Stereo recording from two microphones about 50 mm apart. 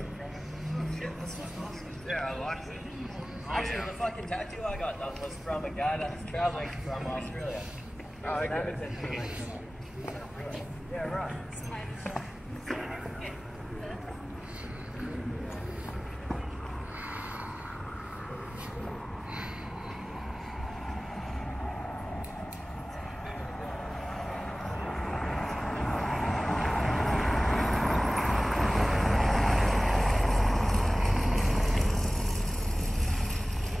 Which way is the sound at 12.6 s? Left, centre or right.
Centre.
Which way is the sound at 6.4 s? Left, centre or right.
Centre.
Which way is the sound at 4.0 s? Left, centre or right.
Centre.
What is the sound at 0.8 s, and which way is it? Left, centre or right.
Music, centre.